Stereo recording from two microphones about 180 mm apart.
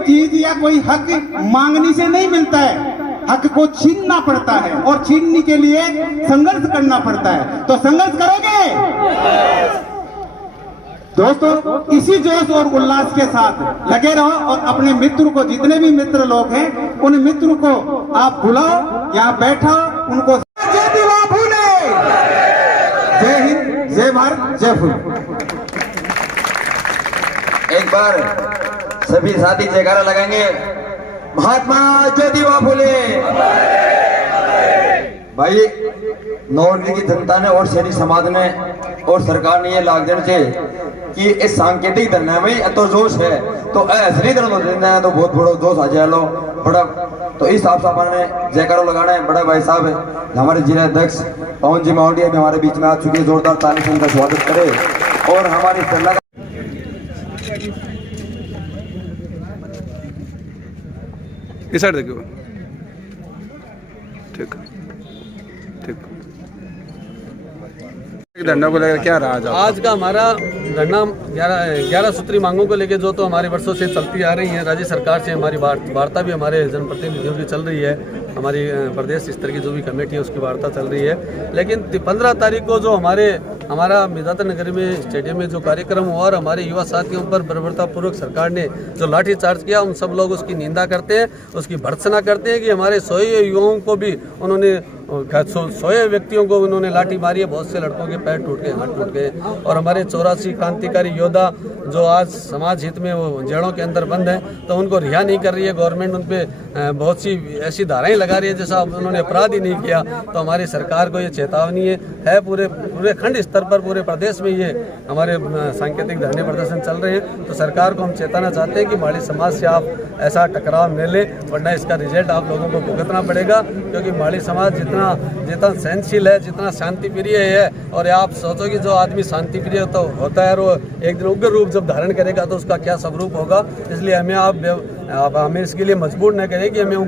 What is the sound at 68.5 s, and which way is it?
A man's voice, centre (ahead or behind).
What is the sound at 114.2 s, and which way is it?
A man's voice, 5° left (ahead or behind).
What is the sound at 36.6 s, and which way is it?
A man's voice, 25° right (ahead or behind).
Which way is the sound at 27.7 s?
20° right (ahead or behind).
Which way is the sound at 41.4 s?
30° right (ahead or behind).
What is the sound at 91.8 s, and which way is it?
A man's voice, 5° left (ahead or behind).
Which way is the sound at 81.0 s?
Centre (ahead or behind).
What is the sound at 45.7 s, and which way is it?
A man's voice, 30° right (ahead or behind).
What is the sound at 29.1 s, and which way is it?
A man's voice, 15° right (ahead or behind).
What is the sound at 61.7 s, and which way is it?
A man's voice, centre (ahead or behind).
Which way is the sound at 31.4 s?
20° right (ahead or behind).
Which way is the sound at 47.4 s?
30° right (ahead or behind).